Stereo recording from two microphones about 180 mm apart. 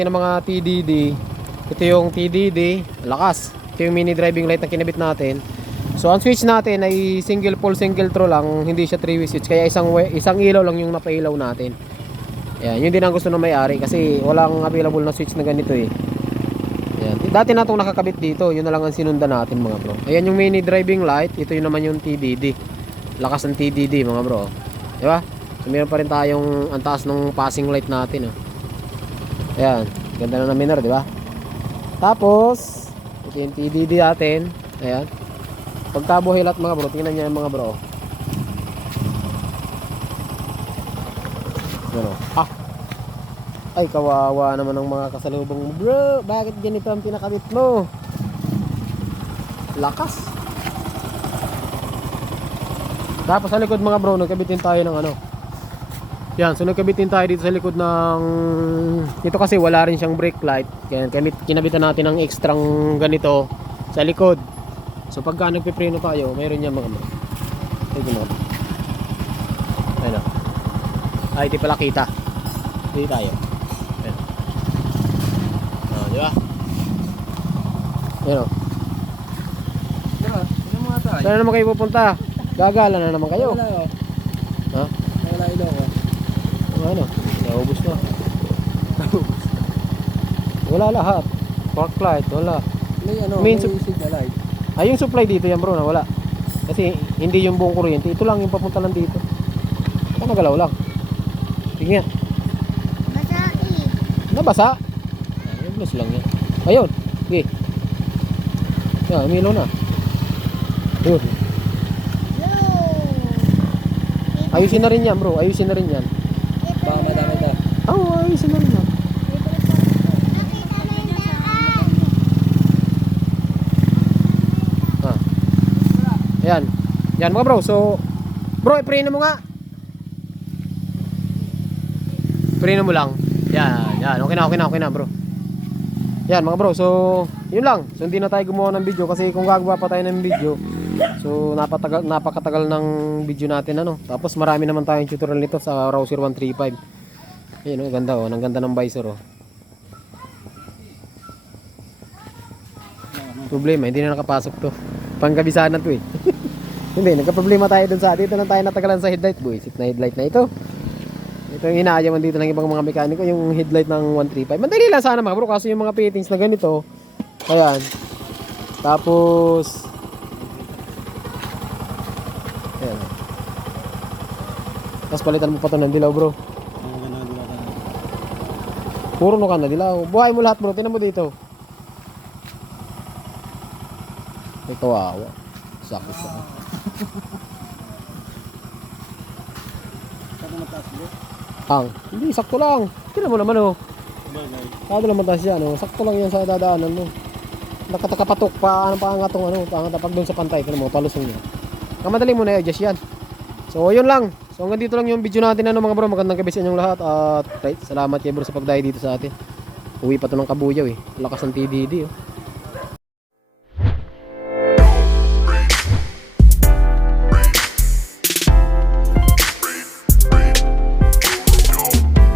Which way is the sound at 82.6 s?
30° left (ahead or behind).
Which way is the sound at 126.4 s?
Centre (ahead or behind).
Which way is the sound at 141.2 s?
10° left (ahead or behind).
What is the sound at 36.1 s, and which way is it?
Speech, 15° left (ahead or behind).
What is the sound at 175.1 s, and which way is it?
Speech, 15° left (ahead or behind).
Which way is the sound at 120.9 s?
25° left (ahead or behind).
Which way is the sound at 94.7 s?
25° left (ahead or behind).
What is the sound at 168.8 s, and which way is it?
Speech, 15° left (ahead or behind).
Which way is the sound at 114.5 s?
25° left (ahead or behind).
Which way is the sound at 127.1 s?
10° left (ahead or behind).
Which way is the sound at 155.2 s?
10° left (ahead or behind).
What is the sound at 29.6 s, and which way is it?
Speech, 5° left (ahead or behind).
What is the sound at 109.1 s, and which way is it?
Speech, 30° left (ahead or behind).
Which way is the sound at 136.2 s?
5° left (ahead or behind).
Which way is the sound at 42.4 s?
25° left (ahead or behind).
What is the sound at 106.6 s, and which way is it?
Speech, 30° left (ahead or behind).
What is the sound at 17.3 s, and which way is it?
Speech, 5° left (ahead or behind).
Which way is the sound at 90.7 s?
25° left (ahead or behind).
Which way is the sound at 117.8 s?
15° left (ahead or behind).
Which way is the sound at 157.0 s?
15° left (ahead or behind).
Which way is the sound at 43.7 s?
15° left (ahead or behind).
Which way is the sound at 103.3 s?
45° left (ahead or behind).